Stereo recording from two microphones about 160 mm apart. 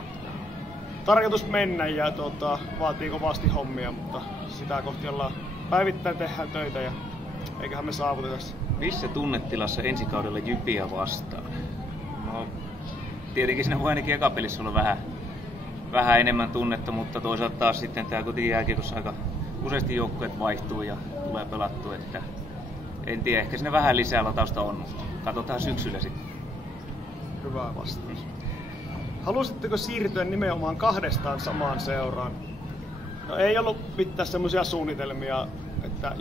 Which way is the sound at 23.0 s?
15° right (ahead or behind).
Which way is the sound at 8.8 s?
15° right (ahead or behind).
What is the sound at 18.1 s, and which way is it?
Speech, 15° right (ahead or behind).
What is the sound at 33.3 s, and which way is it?
A man's voice, centre (ahead or behind).